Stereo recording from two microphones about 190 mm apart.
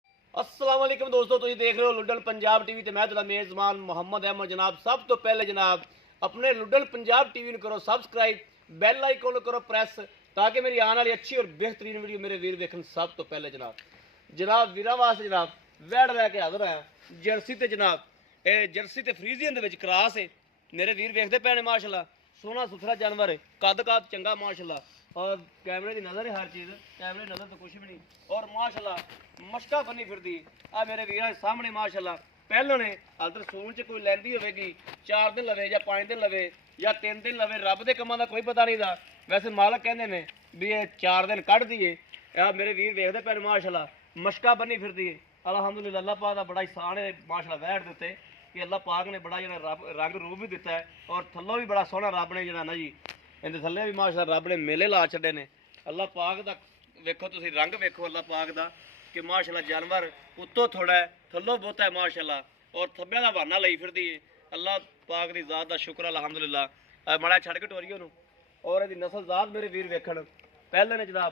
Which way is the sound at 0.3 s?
25° right (ahead or behind).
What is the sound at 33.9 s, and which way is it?
A man's voice, 20° left (ahead or behind).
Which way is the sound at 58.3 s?
60° right (ahead or behind).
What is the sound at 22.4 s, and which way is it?
Speech, 45° left (ahead or behind).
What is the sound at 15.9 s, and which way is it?
A man's voice, 10° left (ahead or behind).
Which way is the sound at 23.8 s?
40° left (ahead or behind).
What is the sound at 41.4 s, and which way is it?
A man's voice, 45° left (ahead or behind).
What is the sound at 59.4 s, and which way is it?
A man's voice, 80° right.